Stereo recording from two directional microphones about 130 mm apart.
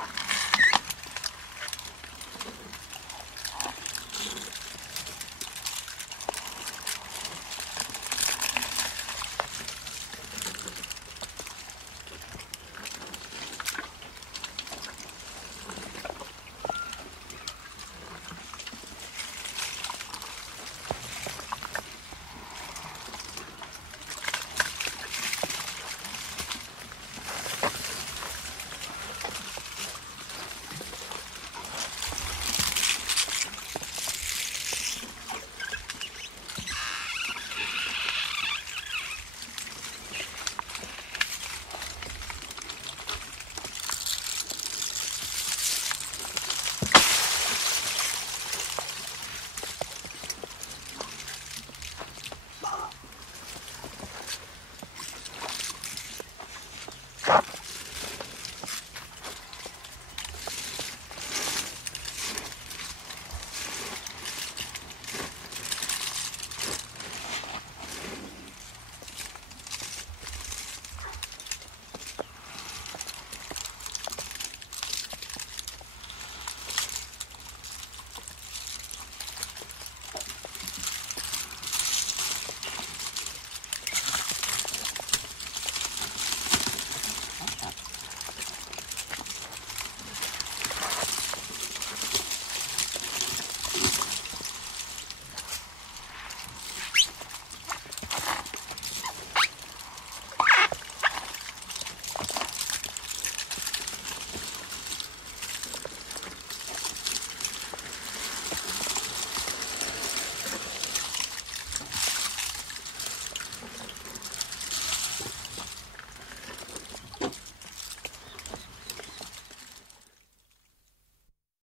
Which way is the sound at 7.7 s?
15° left (ahead or behind).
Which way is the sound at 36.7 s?
Centre (ahead or behind).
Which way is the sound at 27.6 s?
25° right (ahead or behind).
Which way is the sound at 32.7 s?
5° right (ahead or behind).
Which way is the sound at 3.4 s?
15° left (ahead or behind).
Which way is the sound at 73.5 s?
45° left (ahead or behind).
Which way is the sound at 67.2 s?
55° left (ahead or behind).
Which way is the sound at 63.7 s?
5° left (ahead or behind).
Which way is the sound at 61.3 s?
5° left (ahead or behind).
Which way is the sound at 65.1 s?
5° left (ahead or behind).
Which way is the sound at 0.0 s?
15° left (ahead or behind).